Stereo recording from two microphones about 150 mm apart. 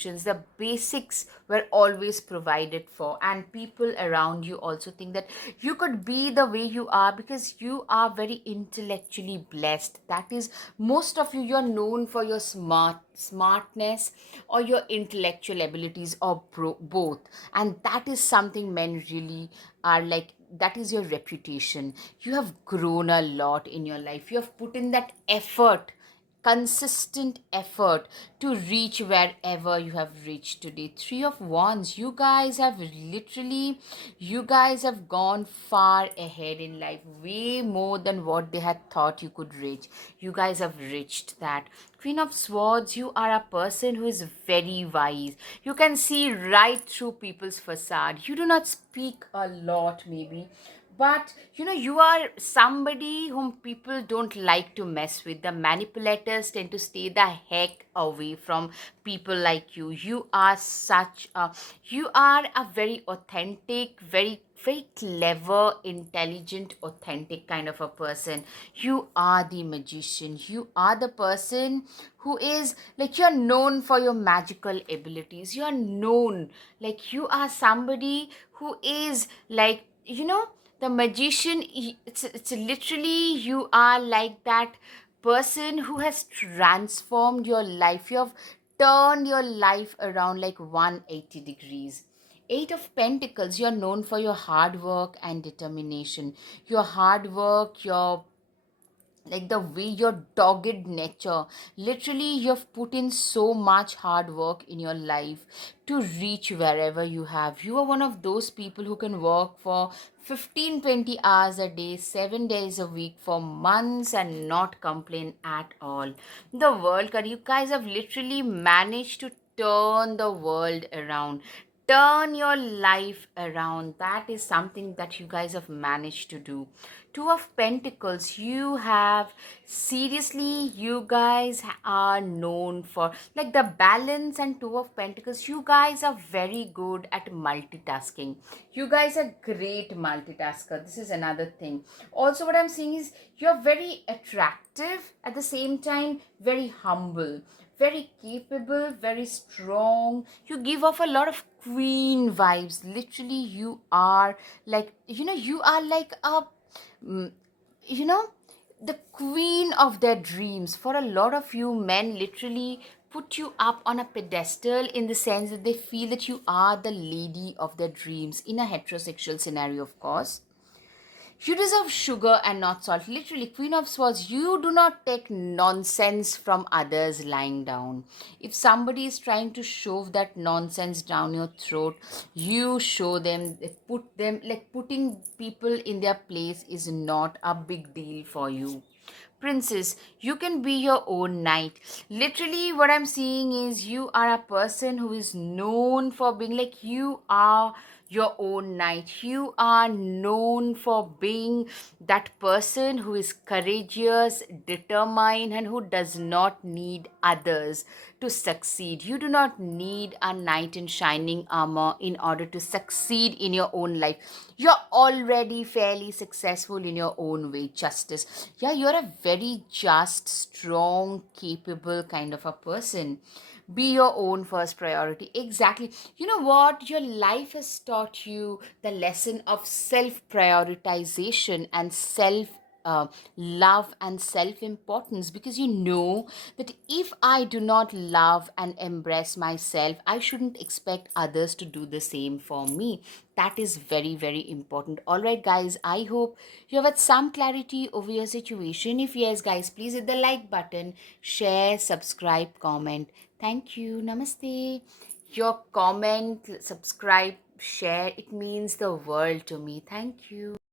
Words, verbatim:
The basics were always provided for, and people around you also think that you could be the way you are because you are very intellectually blessed. That is, most of you, you're known for your smart smartness or your intellectual abilities, or bro- both, and that is something men really are like. That is your reputation. You have grown a lot in your life. You have put in that effort, consistent effort, to reach wherever you have reached today. Three of Wands, you guys have literally, you guys have gone far ahead in life, way more than what they had thought you could reach. You guys have reached that. Queen of Swords, you are a person who is very wise. You can see right through people's facade. You do not speak a lot maybe, but you know, you are somebody whom people don't like to mess with. The manipulators tend to stay the heck away from people like you. You are such a, you are a very authentic, very very clever, intelligent, authentic kind of a person. You are the magician. You are the person who is like, you're known for your magical abilities. You're known like you are somebody who is like, you know, the magician. It's, it's literally, you are like that person who has transformed your life. You have turned your life around like one hundred eighty degrees. Eight of Pentacles, you're known for your hard work and determination. Your hard work, your like the way, your dogged nature. Literally, you've put in so much hard work in your life to reach wherever you have. You are one of those people who can work for fifteen, twenty hours a day, seven days a week for months and not complain at all. The world card, you guys have literally managed to turn the world around. Turn your life around. That is something that you guys have managed to do. Two of Pentacles, you have, seriously, you guys are known for like the balance, and Two of Pentacles, you guys are very good at multitasking. You guys are great multitasker. This is another thing. Also, what I'm seeing is you're very attractive, at the same time, very humble, very capable, very strong. You give off a lot of queen vibes. Literally, you are like, you know, you are like a, you know, the queen of their dreams. For a lot of you, men literally put you up on a pedestal in the sense that they feel that you are the lady of their dreams, in a heterosexual scenario, of course. You deserve sugar and not salt. Literally, Queen of Swords, you do not take nonsense from others lying down. If somebody is trying to shove that nonsense down your throat, you show them, put them, like putting people in their place is not a big deal for you. Princess, you can be your own knight. Literally, what I'm seeing is you are a person who is known for being like, you are your own knight. You are known for being that person who is courageous, determined, and who does not need others to succeed. You do not need a knight in shining armor in order to succeed in your own life. You're already fairly successful in your own way. Justice. Yeah, you're a very just, strong, capable kind of a person. Be your own first priority. Exactly. You know what? Your life has taught you the lesson of self-prioritization and self Uh, love and self-importance, because you know that if I do not love and embrace myself, I shouldn't expect others to do the same for me. That is very, very important. All right, guys, I hope you have had some clarity over your situation. If yes, guys, please hit the like button, share, subscribe, comment. Thank you. Namaste. Your comment, subscribe, share, it means the world to me. Thank you.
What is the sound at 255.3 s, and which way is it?
Speech, 5° left (ahead or behind).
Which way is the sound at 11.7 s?
10° left (ahead or behind).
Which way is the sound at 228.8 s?
60° left (ahead or behind).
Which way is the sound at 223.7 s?
25° left (ahead or behind).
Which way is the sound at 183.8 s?
45° left (ahead or behind).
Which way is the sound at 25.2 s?
45° left (ahead or behind).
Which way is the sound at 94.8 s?
30° left (ahead or behind).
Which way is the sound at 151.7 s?
15° left (ahead or behind).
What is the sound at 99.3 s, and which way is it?
A woman's voice, 25° left (ahead or behind).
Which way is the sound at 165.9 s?
35° left (ahead or behind).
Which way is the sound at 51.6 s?
20° left (ahead or behind).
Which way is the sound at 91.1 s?
55° left (ahead or behind).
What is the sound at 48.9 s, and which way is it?
Speech, 25° left (ahead or behind).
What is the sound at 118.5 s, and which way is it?
Speech, 5° left (ahead or behind).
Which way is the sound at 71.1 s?
25° left (ahead or behind).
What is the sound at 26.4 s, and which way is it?
A woman's voice, 25° left (ahead or behind).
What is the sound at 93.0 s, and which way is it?
A woman's voice, 35° left (ahead or behind).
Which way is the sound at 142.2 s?
25° left (ahead or behind).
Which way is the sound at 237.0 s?
35° left (ahead or behind).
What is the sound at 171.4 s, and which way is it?
A woman's voice, 25° left (ahead or behind).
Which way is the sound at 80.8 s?
Centre (ahead or behind).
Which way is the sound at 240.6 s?
30° left (ahead or behind).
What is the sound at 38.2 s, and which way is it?
Speech, 25° left (ahead or behind).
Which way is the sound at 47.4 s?
10° left (ahead or behind).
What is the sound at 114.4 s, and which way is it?
A woman's voice, centre (ahead or behind).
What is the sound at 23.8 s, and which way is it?
A woman's voice, 50° left (ahead or behind).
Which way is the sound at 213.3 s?
5° left (ahead or behind).